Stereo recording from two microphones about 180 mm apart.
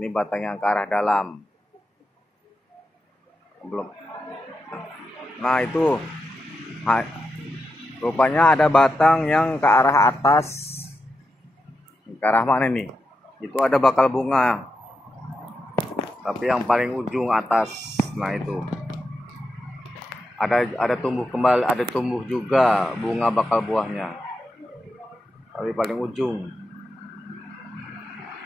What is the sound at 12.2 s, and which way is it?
A man's voice, 10° left (ahead or behind).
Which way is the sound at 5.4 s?
5° left (ahead or behind).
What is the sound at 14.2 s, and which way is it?
Speech, 5° left (ahead or behind).